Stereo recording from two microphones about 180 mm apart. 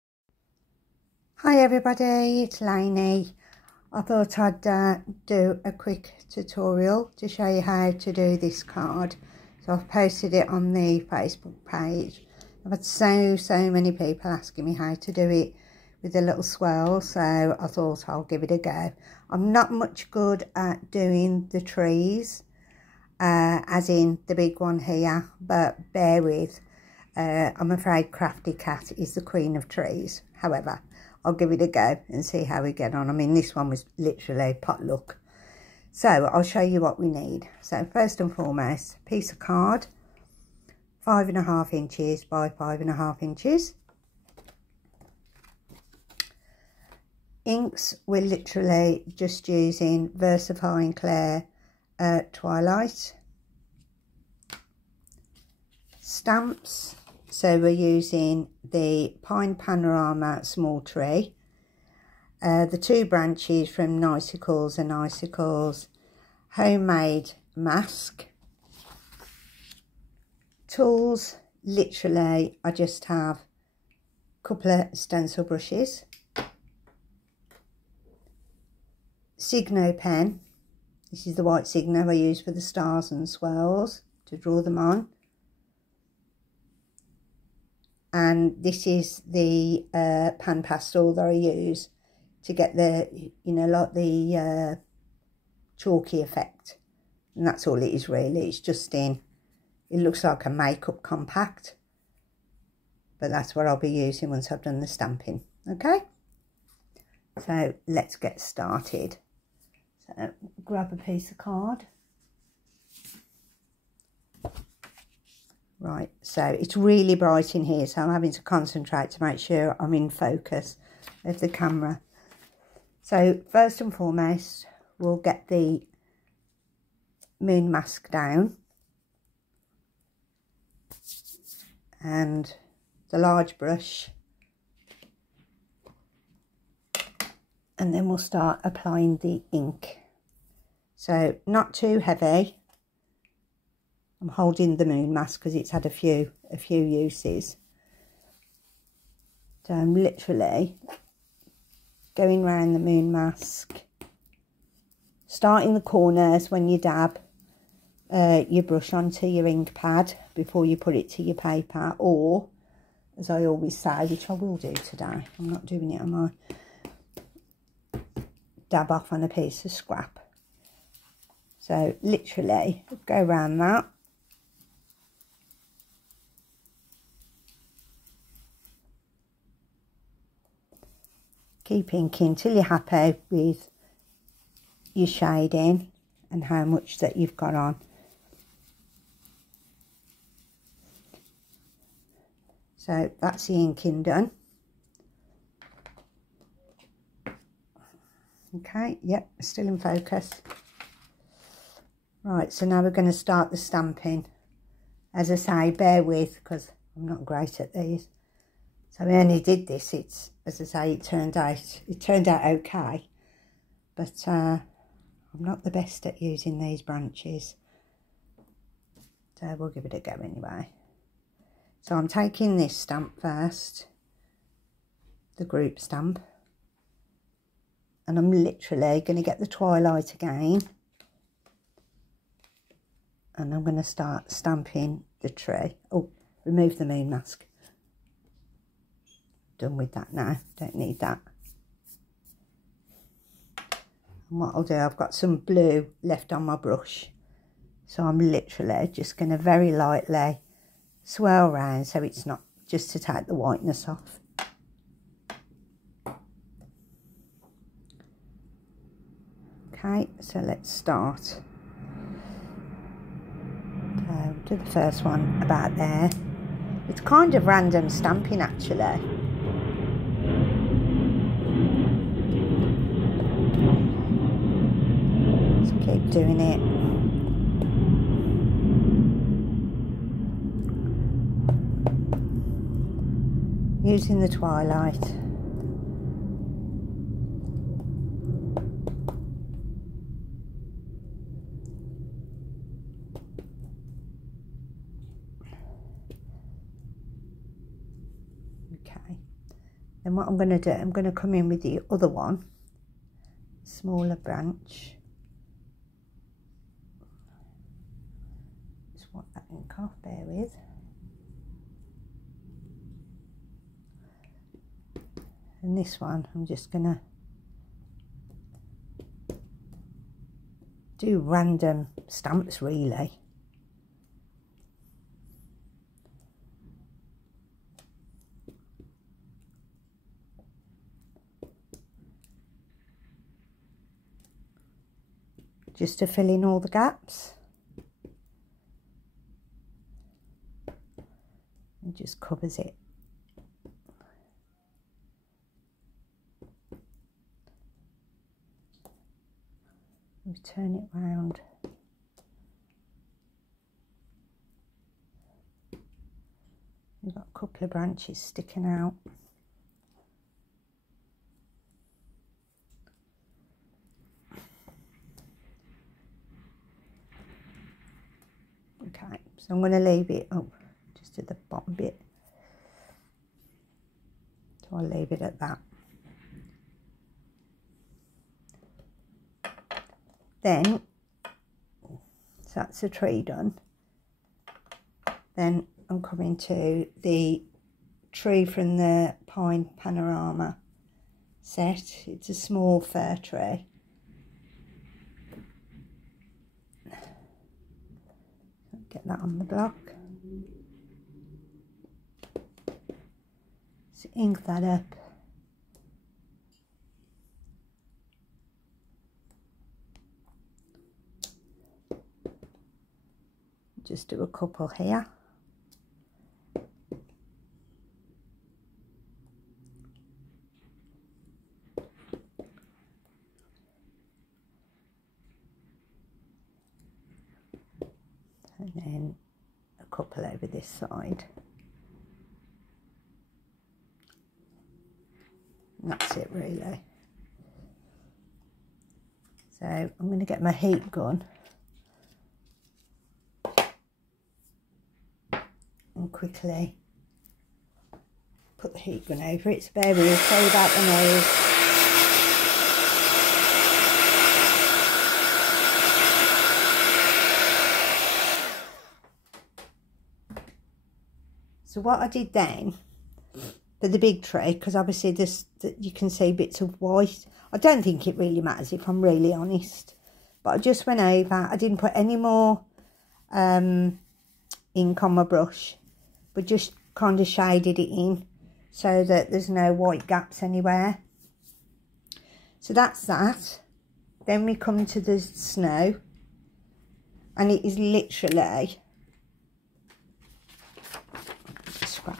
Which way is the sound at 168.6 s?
20° left (ahead or behind).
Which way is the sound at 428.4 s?
10° left (ahead or behind).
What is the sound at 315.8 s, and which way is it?
Speech, 10° left (ahead or behind).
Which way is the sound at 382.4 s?
Centre (ahead or behind).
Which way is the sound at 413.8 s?
15° left (ahead or behind).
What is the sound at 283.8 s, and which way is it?
A woman's voice, 15° left (ahead or behind).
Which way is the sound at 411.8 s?
25° right (ahead or behind).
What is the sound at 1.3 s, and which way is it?
Speech, 15° left (ahead or behind).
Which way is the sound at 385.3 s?
15° left (ahead or behind).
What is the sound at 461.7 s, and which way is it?
Speech, 20° left (ahead or behind).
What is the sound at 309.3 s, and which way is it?
Speech, 10° left (ahead or behind).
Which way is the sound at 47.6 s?
15° left (ahead or behind).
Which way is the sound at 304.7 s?
Centre (ahead or behind).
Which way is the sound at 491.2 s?
25° left (ahead or behind).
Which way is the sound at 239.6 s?
5° left (ahead or behind).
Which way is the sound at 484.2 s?
5° left (ahead or behind).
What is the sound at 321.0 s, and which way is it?
Speech, 15° left (ahead or behind).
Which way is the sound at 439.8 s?
Centre (ahead or behind).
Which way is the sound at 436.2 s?
20° left (ahead or behind).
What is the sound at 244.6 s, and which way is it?
Speech, 20° left (ahead or behind).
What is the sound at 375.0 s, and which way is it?
Speech, 15° left (ahead or behind).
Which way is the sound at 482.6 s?
25° left (ahead or behind).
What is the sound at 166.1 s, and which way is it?
Speech, 5° left (ahead or behind).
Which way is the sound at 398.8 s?
5° left (ahead or behind).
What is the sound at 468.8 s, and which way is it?
A woman's voice, 15° left (ahead or behind).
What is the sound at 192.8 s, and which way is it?
Speech, 15° left (ahead or behind).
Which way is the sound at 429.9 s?
10° left (ahead or behind).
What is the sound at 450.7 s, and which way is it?
Speech, 50° left (ahead or behind).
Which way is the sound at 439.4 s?
10° left (ahead or behind).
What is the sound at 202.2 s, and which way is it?
A woman's voice, 15° left (ahead or behind).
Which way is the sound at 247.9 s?
Centre (ahead or behind).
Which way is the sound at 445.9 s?
25° left (ahead or behind).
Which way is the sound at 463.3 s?
10° left (ahead or behind).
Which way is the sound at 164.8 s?
20° left (ahead or behind).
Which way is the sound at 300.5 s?
Centre (ahead or behind).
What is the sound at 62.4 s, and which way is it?
Speech, 15° left (ahead or behind).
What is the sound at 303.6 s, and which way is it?
Speech, 5° left (ahead or behind).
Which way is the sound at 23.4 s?
15° left (ahead or behind).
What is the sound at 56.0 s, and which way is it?
Speech, 15° left (ahead or behind).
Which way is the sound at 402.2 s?
30° right (ahead or behind).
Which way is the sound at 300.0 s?
10° right (ahead or behind).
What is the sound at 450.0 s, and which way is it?
Hair dryer, 60° left (ahead or behind).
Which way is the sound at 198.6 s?
15° left (ahead or behind).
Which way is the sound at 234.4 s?
Centre (ahead or behind).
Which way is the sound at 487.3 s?
25° left (ahead or behind).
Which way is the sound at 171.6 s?
5° left (ahead or behind).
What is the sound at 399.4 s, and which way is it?
Speech, 5° left (ahead or behind).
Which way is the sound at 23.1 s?
15° left (ahead or behind).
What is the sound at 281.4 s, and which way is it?
Hum, 25° right (ahead or behind).